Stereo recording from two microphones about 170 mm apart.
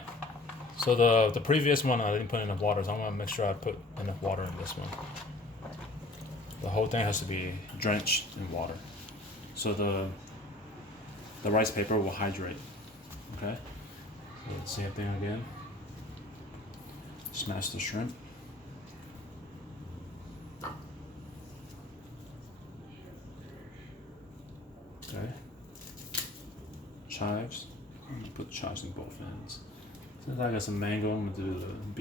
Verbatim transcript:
So the the previous one I didn't put enough water, so I want to make sure I put enough water in this one. The whole thing has to be drenched in water, so the the rice paper will hydrate. Okay. So same thing again. Smash the shrimp. Okay. Chives. I'm gonna put chives in both ends. Since I got some mango, I'm gonna do the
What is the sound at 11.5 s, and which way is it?
Speech, 55° left (ahead or behind).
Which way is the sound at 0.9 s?
50° left (ahead or behind).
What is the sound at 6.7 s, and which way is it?
Speech, 45° left (ahead or behind).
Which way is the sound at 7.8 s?
65° left (ahead or behind).